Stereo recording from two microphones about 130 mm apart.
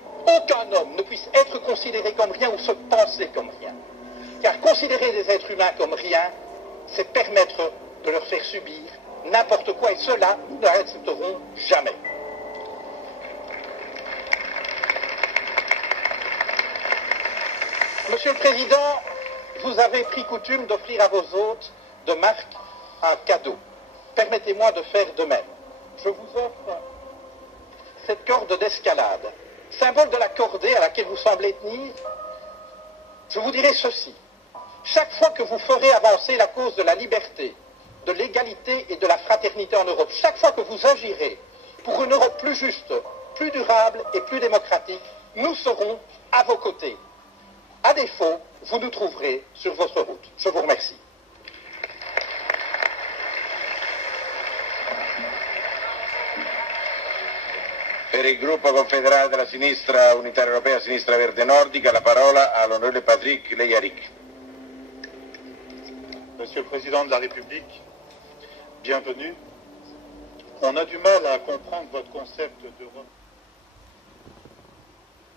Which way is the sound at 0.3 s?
55° left (ahead or behind).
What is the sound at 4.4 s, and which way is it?
A man's voice, 55° left (ahead or behind).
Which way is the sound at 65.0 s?
60° left (ahead or behind).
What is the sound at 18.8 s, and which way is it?
A man's voice, 55° left (ahead or behind).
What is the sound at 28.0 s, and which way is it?
Speech, 55° left (ahead or behind).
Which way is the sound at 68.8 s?
55° left (ahead or behind).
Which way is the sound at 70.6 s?
55° left (ahead or behind).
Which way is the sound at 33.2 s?
60° left (ahead or behind).